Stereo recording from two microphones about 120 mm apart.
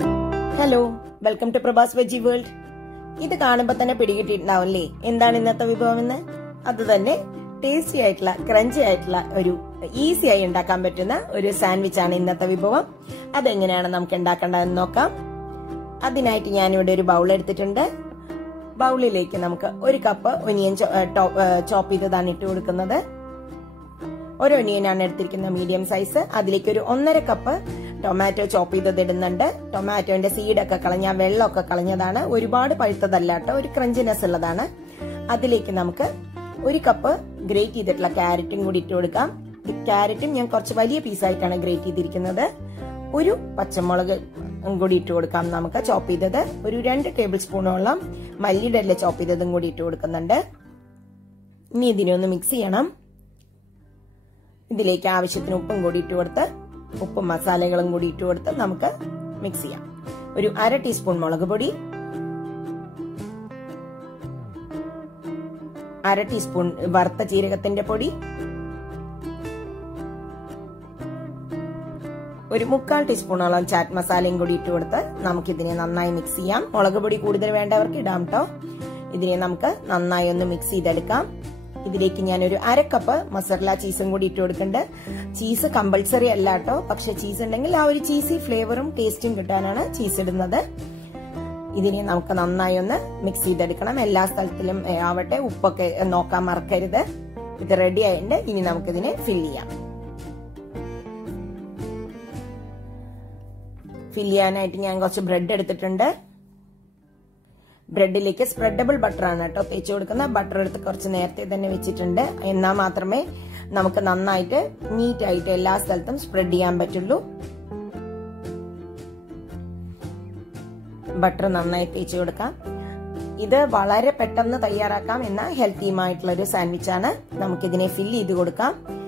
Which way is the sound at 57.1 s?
25° left (ahead or behind).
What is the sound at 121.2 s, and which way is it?
A woman's voice, 25° left (ahead or behind).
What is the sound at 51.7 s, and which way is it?
A woman's voice, 35° left (ahead or behind).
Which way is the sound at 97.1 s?
Centre (ahead or behind).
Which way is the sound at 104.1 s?
30° left (ahead or behind).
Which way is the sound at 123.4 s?
25° left (ahead or behind).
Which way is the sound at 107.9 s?
25° left (ahead or behind).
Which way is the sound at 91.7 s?
30° left (ahead or behind).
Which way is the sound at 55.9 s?
25° left (ahead or behind).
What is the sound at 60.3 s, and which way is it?
Speech, 20° left (ahead or behind).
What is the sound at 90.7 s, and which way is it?
Music, centre (ahead or behind).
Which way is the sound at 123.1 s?
Centre (ahead or behind).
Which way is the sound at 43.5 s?
25° left (ahead or behind).